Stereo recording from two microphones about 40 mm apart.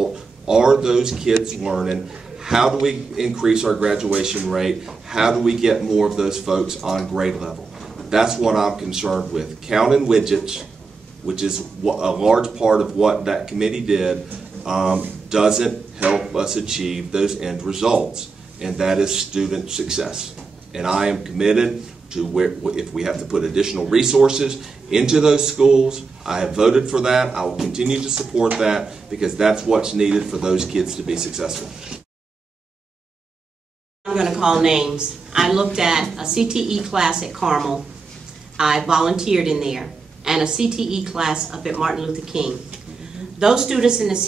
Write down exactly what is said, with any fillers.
Are those kids learning? How do we increase our graduation rate? How do we get more of those folks on grade level? That's what I'm concerned with. Counting widgets, which is a large part of what that committee did, um, doesn't help us achieve those end results, and that is student success. And I am committed to where, if we have to put additional resources into those schools, I have voted for that. I will continue to support that because that's what's needed for those kids to be successful. I'm going to call names. I looked at a C T E class at Carmel. I volunteered in there, and a C T E class up at Martin Luther King. Those students in the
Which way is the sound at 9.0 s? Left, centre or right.
Centre.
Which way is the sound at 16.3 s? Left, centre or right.
Centre.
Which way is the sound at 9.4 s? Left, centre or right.
Centre.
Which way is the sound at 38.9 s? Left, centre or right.
Centre.